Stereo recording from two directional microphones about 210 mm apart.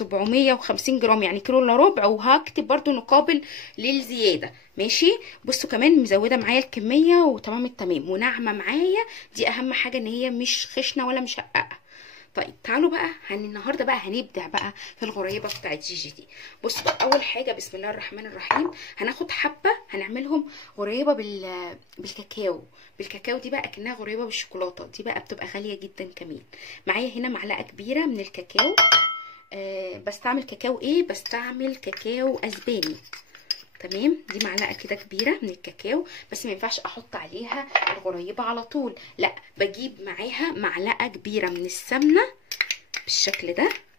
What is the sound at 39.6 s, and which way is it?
Speech, 50° left (ahead or behind).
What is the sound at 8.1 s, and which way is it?
Speech, 45° left (ahead or behind).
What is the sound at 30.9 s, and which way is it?
Speech, 45° left (ahead or behind).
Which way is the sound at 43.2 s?
50° left (ahead or behind).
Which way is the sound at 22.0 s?
20° left (ahead or behind).